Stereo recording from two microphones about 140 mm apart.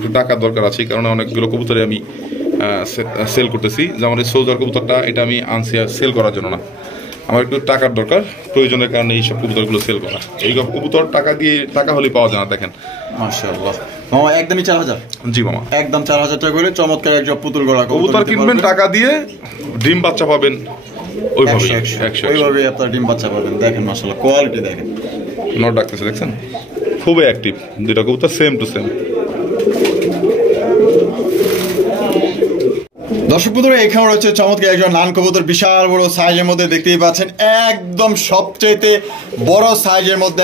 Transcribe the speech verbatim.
টাকা দরকার আছে, কারণ অনেকগুলো কবুতরে আমি সেল করতেছি। যেমন এই সৌজার কবুতরটা, এটা আমি আনছি সেল করার জন্য না, আমার একটু টাকার দরকার, প্রয়োজনের কারণে এইসব কবুতরগুলো সেল করা। এই কবুতর টাকা দিয়ে টাকা হলে পাওয়া যায় না, দেখেন মাশাআল্লাহ মামা একদমই চার হাজার। জি মামা একদম চার হাজার টাকা করে চমৎকার এক জোড়া পুতুল গলা কবুতর কিনবেন, টাকা দিয়ে ডিম বাচ্চা পাবেন, ওইভাবে ওইভাবে আপনার ডিম বাচ্চা পাবেন। দেখেন মাশাআল্লাহ কোয়ালিটি দেখেন, নট ডাকতেছে দেখছেন, খুবই অ্যাক্টিভ দুইটা কবুতর, সেম টু সেম। দর্শক বন্ধুরা এখানে রয়েছে চমৎকার একজন নান কবুতর, বিশাল বড় সাইজের মধ্যে দেখতেই পাচ্ছেন, একদম সবচেয়ে বড় সাইজের মধ্যে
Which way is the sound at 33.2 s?
70° right (ahead or behind).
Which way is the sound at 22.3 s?
25° right (ahead or behind).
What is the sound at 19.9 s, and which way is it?
A man's voice, 50° left (ahead or behind).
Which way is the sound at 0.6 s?
90° left.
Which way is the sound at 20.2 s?
65° left (ahead or behind).